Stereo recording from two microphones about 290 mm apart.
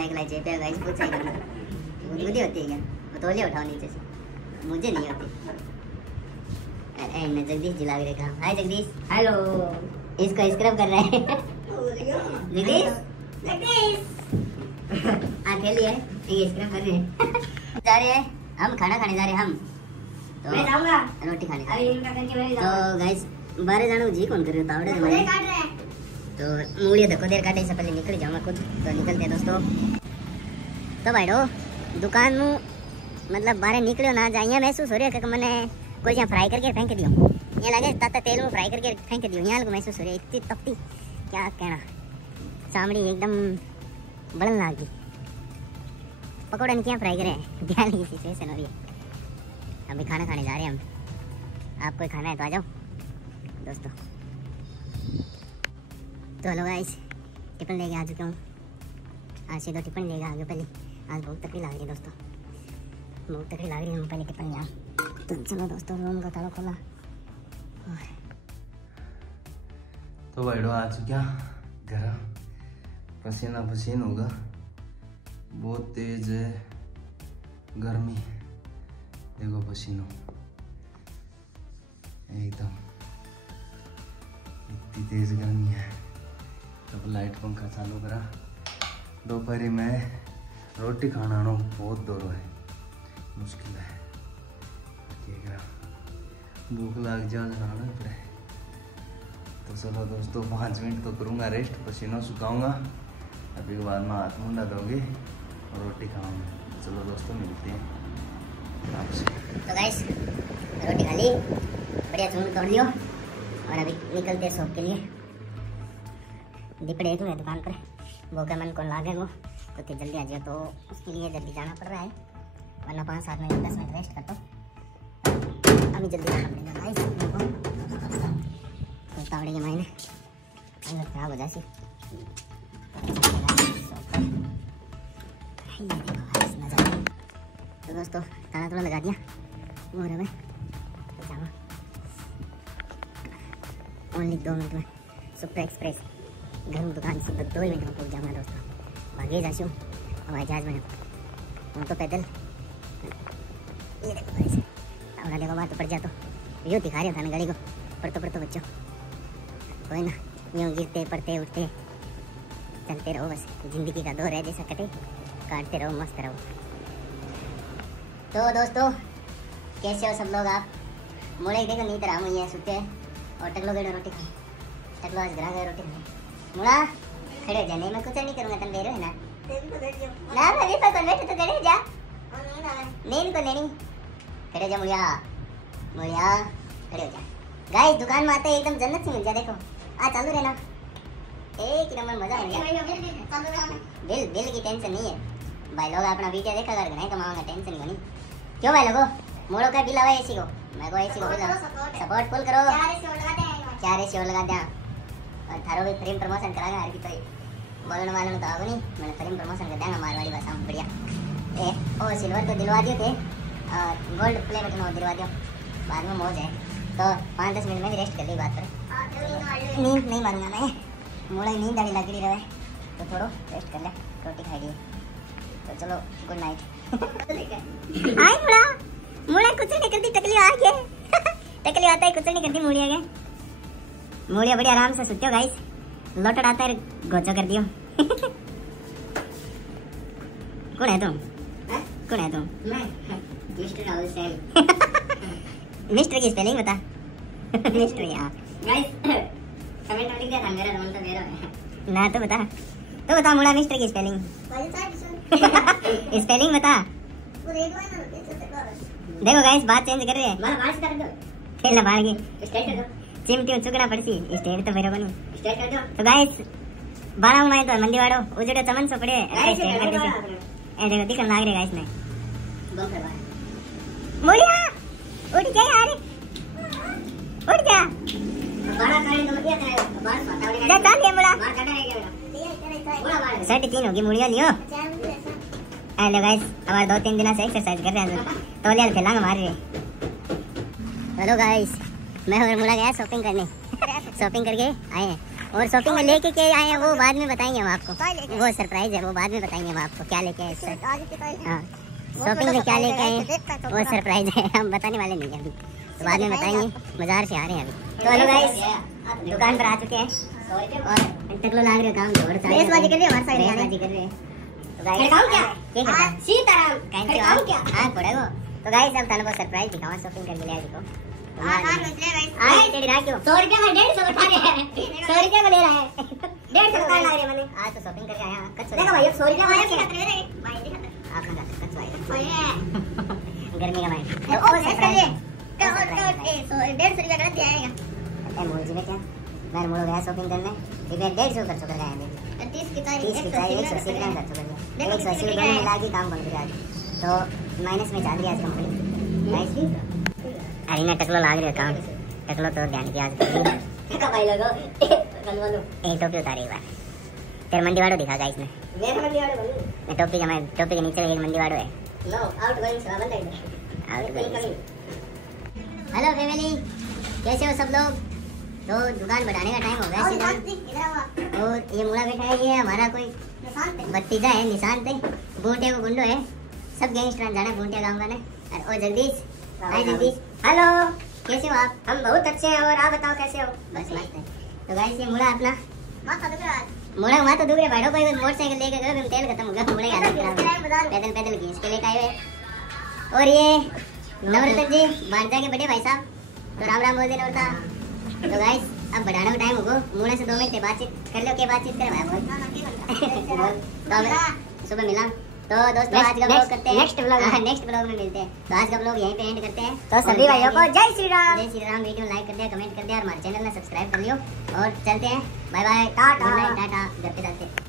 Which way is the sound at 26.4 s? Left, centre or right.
Right.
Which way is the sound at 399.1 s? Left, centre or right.
Centre.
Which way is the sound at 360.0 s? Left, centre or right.
Centre.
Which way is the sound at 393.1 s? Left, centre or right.
Centre.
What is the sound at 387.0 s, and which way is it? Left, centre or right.
A child's voice, centre.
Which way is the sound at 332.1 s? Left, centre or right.
Centre.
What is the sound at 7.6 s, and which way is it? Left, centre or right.
A woman's voice, centre.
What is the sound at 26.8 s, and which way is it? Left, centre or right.
A woman's voice, right.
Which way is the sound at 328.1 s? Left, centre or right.
Centre.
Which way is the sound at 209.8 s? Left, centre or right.
Centre.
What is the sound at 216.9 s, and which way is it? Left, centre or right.
A woman's voice, centre.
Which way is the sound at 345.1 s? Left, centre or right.
Centre.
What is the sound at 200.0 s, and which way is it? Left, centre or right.
Speech, centre.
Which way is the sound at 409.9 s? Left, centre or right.
Centre.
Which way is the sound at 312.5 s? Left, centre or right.
Centre.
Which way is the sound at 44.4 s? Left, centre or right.
Centre.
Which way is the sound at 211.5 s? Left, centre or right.
Centre.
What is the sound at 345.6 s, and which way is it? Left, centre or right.
A woman's voice, centre.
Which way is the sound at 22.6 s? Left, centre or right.
Centre.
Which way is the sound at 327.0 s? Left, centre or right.
Centre.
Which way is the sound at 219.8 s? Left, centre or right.
Centre.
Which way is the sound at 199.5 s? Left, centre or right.
Centre.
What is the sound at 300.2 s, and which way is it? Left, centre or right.
Speech, right.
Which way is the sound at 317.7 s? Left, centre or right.
Centre.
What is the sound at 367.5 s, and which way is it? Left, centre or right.
A woman's voice, right.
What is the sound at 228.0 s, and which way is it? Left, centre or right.
A child's voice, centre.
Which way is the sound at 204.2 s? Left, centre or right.
Centre.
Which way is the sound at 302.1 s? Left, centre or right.
Centre.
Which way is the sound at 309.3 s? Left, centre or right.
Centre.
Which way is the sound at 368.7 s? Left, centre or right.
Centre.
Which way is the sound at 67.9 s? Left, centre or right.
Centre.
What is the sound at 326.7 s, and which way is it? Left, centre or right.
A woman's voice, centre.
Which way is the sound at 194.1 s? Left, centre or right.
Centre.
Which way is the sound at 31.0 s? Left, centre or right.
Centre.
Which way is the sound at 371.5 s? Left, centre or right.
Centre.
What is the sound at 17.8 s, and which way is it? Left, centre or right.
A woman's voice, centre.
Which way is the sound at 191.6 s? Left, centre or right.
Centre.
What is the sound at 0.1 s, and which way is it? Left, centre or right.
A woman's voice, centre.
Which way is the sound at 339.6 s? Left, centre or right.
Centre.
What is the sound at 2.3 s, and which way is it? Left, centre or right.
A woman's voice, centre.